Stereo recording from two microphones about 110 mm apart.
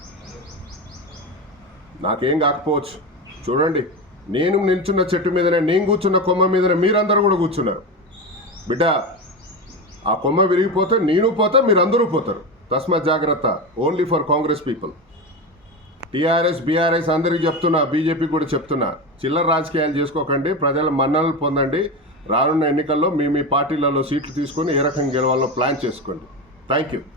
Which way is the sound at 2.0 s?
55° right (ahead or behind).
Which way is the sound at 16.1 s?
55° right (ahead or behind).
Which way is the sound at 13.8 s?
60° right (ahead or behind).